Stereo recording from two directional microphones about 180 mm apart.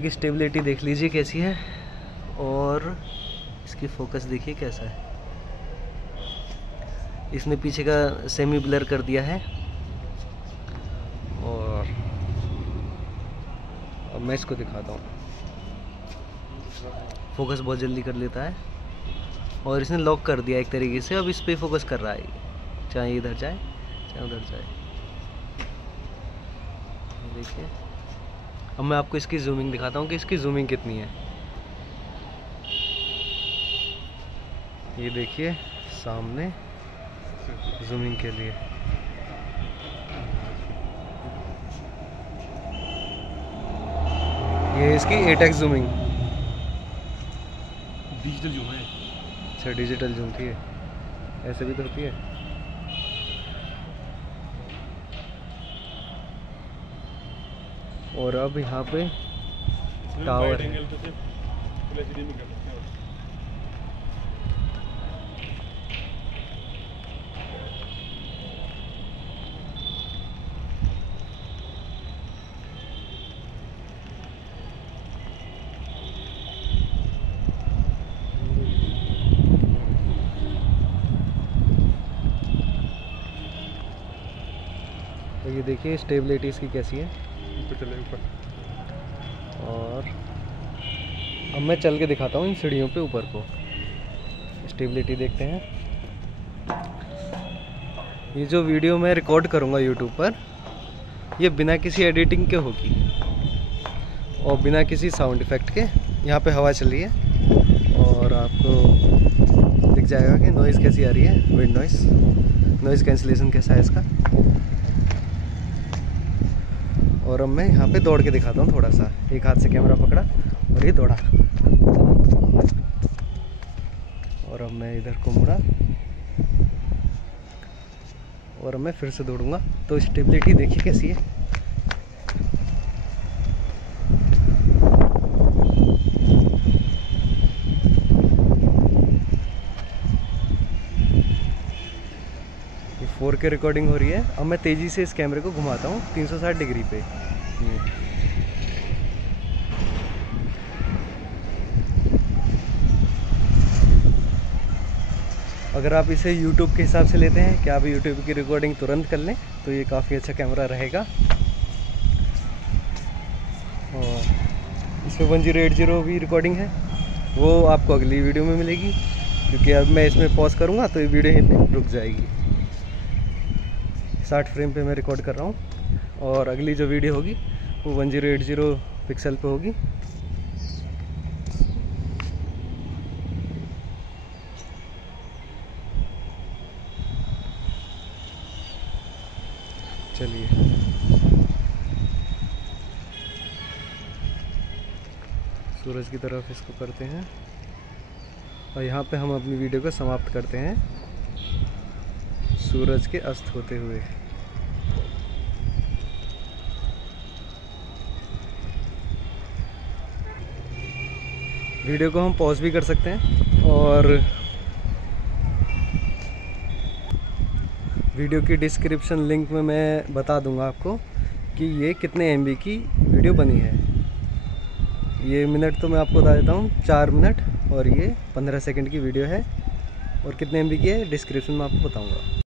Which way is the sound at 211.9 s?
Centre (ahead or behind).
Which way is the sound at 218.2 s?
Centre (ahead or behind).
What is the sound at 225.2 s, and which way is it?
Speech, centre (ahead or behind).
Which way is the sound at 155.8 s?
5° right (ahead or behind).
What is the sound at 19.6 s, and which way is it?
Speech, centre (ahead or behind).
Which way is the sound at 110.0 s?
Centre (ahead or behind).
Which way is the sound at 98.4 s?
5° right (ahead or behind).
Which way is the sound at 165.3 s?
10° right (ahead or behind).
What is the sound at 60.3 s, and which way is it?
Speech, 15° right (ahead or behind).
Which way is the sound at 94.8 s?
5° right (ahead or behind).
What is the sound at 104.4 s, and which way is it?
Speech, centre (ahead or behind).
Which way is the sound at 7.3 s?
5° right (ahead or behind).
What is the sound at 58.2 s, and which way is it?
Speech, 10° right (ahead or behind).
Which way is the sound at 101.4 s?
Centre (ahead or behind).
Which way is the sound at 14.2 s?
10° right (ahead or behind).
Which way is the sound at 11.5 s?
Centre (ahead or behind).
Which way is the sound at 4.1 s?
Centre (ahead or behind).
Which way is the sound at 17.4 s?
Centre (ahead or behind).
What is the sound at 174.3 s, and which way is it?
A man's voice, 5° right (ahead or behind).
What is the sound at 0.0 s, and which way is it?
Speech, 10° left (ahead or behind).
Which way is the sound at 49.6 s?
Centre (ahead or behind).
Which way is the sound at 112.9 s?
Centre (ahead or behind).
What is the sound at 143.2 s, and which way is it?
Speech, centre (ahead or behind).